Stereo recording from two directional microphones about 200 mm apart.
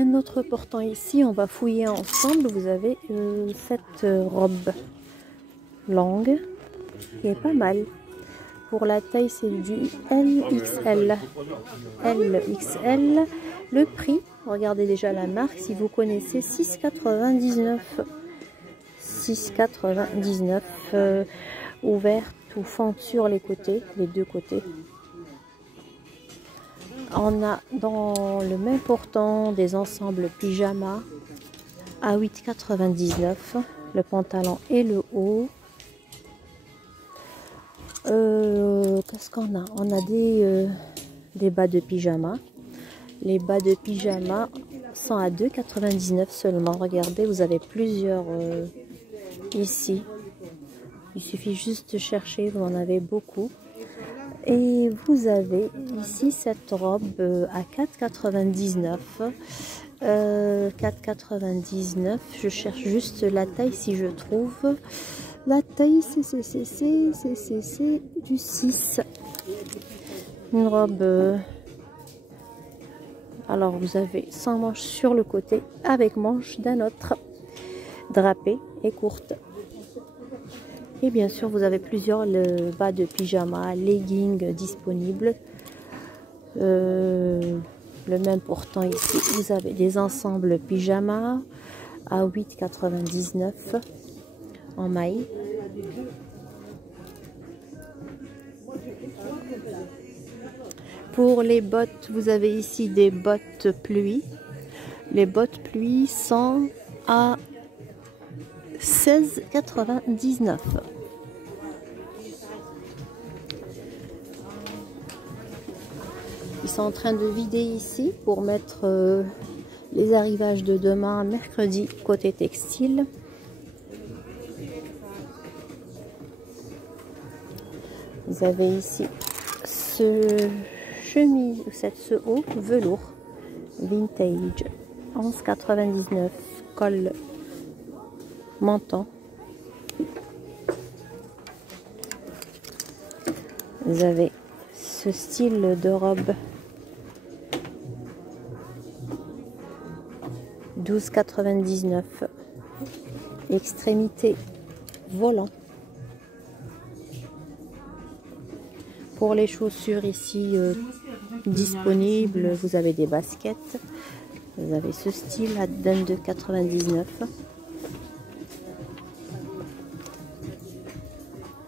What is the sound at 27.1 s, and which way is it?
A woman's voice, centre (ahead or behind).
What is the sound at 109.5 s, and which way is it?
A woman's voice, 10° right (ahead or behind).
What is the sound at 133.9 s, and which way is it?
A woman's voice, 10° left (ahead or behind).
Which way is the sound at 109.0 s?
30° right (ahead or behind).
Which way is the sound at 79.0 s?
25° left (ahead or behind).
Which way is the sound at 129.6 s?
20° left (ahead or behind).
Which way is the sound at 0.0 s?
5° left (ahead or behind).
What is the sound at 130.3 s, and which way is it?
Speech, 5° left (ahead or behind).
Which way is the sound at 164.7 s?
Centre (ahead or behind).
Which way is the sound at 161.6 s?
5° right (ahead or behind).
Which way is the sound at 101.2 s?
5° right (ahead or behind).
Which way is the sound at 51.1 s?
10° left (ahead or behind).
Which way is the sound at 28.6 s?
5° left (ahead or behind).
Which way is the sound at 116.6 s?
20° left (ahead or behind).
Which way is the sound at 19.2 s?
15° left (ahead or behind).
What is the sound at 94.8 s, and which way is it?
Speech, centre (ahead or behind).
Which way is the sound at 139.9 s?
30° right (ahead or behind).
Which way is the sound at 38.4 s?
20° left (ahead or behind).